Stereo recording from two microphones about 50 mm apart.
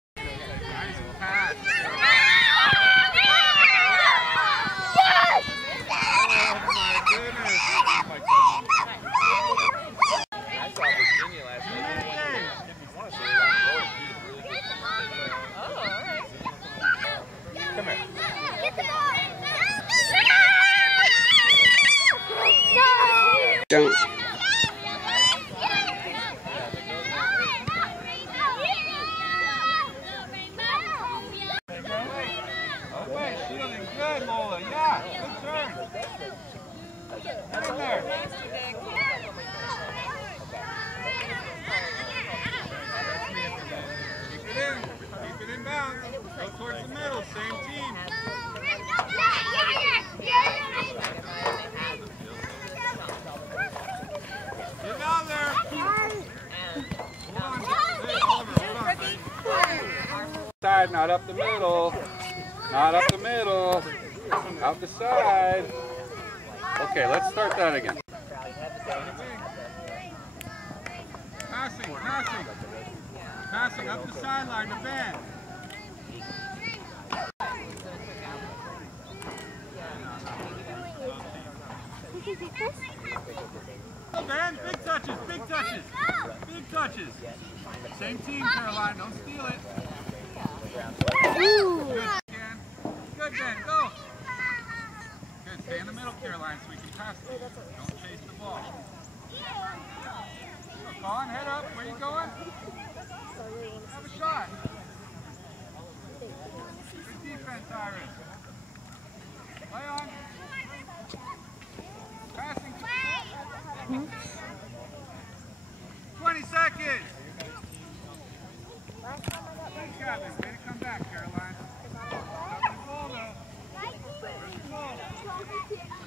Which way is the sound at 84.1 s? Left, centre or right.
Left.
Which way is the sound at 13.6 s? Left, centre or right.
Left.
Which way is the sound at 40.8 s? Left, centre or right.
Left.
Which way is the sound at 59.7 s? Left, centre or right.
Right.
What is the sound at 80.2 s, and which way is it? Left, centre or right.
Vehicle, left.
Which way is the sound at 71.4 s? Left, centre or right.
Centre.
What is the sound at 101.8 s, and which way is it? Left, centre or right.
Speech, left.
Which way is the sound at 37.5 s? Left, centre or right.
Left.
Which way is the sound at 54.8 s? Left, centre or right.
Centre.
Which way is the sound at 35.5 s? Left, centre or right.
Left.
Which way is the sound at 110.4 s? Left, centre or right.
Centre.